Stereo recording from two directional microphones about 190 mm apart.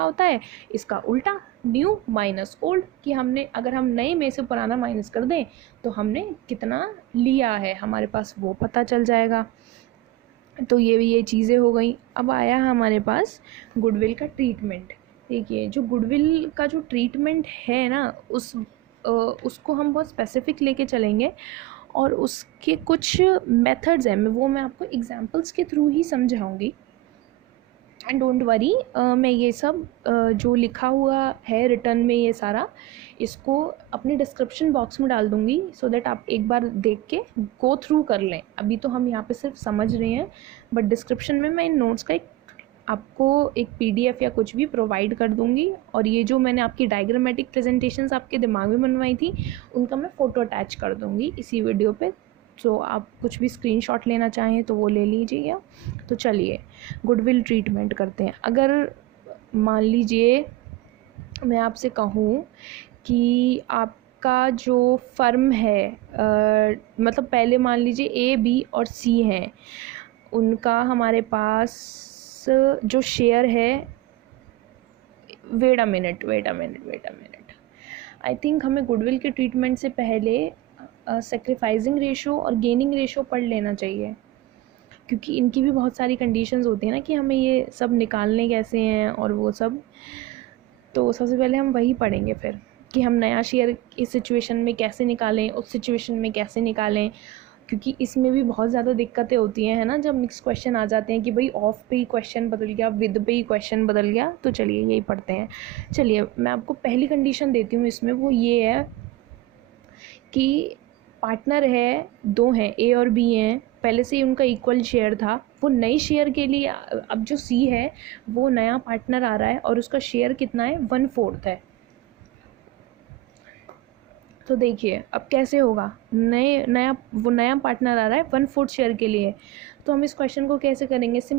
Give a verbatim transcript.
होता है इसका उल्टा, न्यू माइनस ओल्ड, कि हमने अगर हम नए में से पुराना माइनस कर दें तो हमने कितना लिया है हमारे पास वो पता चल जाएगा। तो ये भी ये चीज़ें हो गई। अब आया हमारे पास गुडविल का ट्रीटमेंट। देखिए जो गुडविल का जो ट्रीटमेंट है ना उस आ, उसको हम बहुत स्पेसिफिक लेके चलेंगे और उसके कुछ मेथड्स हैं, मैं वो मैं आपको एग्जांपल्स के through he समझाऊंगी। And don't worry, मैं ये सब uh, जो लिखा हुआ है रिटर्न में ये सारा इसको अपने डिस्क्रिप्शन बॉक्स में डाल दूँगी, सो दैट आप एक बार देख के गो थ्रू कर लें। अभी तो हम यहाँ पे सिर्फ समझ रहे हैं, बट डिस्क्रिप्शन में मैं इन नोट्स का एक आपको एक पीडीएफ या कुछ भी प्रोवाइड कर दूँगी, और ये जो मैंने आपकी डायग्रामेटिक प्रेजेंटेशंस आपके दिमाग में बनवाई थी उनका मैं फ़ोटो अटैच कर दूँगी इसी वीडियो पे। तो आप कुछ भी स्क्रीनशॉट लेना चाहें तो वो ले लीजिएगा। तो चलिए गुडविल ट्रीटमेंट करते हैं। अगर मान लीजिए मैं आपसे कहूँ कि आपका जो फर्म है आ, मतलब पहले मान लीजिए ए बी और सी हैं, उनका हमारे पास जो शेयर है, wait a minute wait a minute wait a minute I think हमें गुडविल के ट्रीटमेंट से पहले सेक्रीफाइसिंग रेशो और गेनिंग रेशो पढ़ लेना चाहिए, क्योंकि इनकी भी बहुत सारी कंडीशंस होती हैं ना कि हमें ये सब निकालने कैसे हैं और वो सब। तो सबसे पहले हम वही पढ़ेंगे फिर कि हम नया शेयर इस सिचुएशन में कैसे निकालें, उस सिचुएशन में कैसे निकालें, क्योंकि इसमें भी बहुत ज़्यादा दिक्कतें होती हैं, है ना, जब मिक्स क्वेश्चन आ जाते हैं कि भाई ऑफ पे ही क्वेश्चन बदल गया, विद पे ही क्वेश्चन बदल गया। तो चलिए यही पढ़ते हैं। चलिए मैं आपको पहली कंडीशन देती हूँ इसमें, वो ये है कि पार्टनर है, दो हैं, ए और बी हैं, पहले से ही उनका इक्वल शेयर था। वो नई शेयर के लिए अब जो सी है वो नया पार्टनर आ रहा है और उसका शेयर कितना है, वन फोर्थ है। तो देखिए अब कैसे होगा, नए नया वो नया पार्टनर आ रहा है वन फोर्थ शेयर के लिए, तो हम इस क्वेश्चन को कैसे करेंगे,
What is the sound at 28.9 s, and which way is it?
Speech, 50° right (ahead or behind).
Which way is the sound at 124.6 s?
45° right (ahead or behind).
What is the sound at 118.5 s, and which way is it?
Speech, 50° right (ahead or behind).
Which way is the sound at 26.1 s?
30° right (ahead or behind).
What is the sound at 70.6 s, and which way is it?
Speech, 40° right (ahead or behind).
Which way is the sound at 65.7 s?
45° right (ahead or behind).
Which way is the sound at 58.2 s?
45° right (ahead or behind).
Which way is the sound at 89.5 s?
30° right (ahead or behind).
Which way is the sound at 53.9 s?
40° right (ahead or behind).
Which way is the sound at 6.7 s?
45° right (ahead or behind).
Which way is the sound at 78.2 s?
30° right (ahead or behind).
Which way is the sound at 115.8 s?
30° right (ahead or behind).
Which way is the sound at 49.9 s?
20° right (ahead or behind).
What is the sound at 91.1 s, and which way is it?
A woman's voice, 35° right (ahead or behind).